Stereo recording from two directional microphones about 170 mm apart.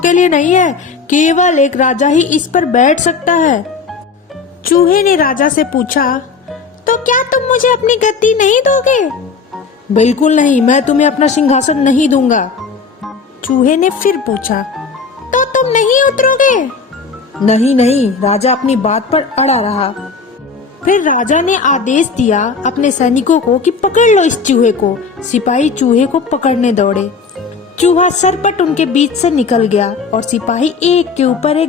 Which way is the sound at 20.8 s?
50° left (ahead or behind).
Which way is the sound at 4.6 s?
60° left (ahead or behind).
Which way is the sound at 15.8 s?
50° left (ahead or behind).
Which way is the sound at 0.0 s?
50° left (ahead or behind).